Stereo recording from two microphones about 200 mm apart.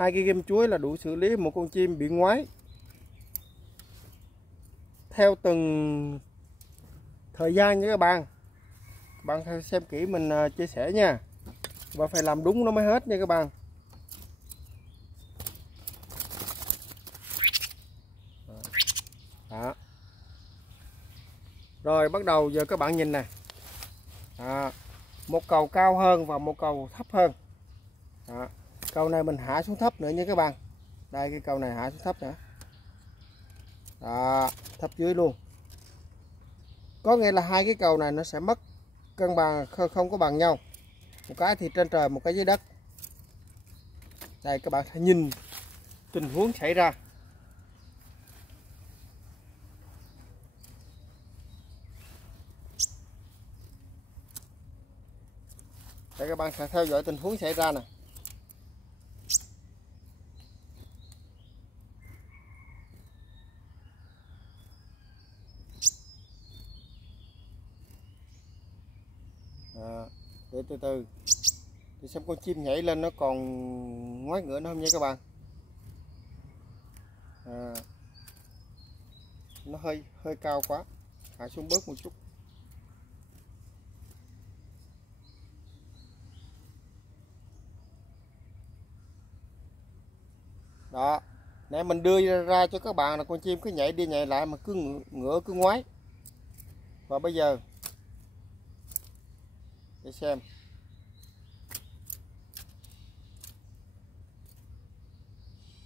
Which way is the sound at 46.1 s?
5° left (ahead or behind).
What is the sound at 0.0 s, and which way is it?
Speech, 10° left (ahead or behind).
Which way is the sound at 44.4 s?
20° left (ahead or behind).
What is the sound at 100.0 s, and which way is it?
Speech, centre (ahead or behind).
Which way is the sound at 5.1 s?
10° left (ahead or behind).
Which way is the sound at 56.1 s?
Centre (ahead or behind).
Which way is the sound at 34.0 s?
20° left (ahead or behind).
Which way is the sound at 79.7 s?
5° right (ahead or behind).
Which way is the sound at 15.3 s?
25° right (ahead or behind).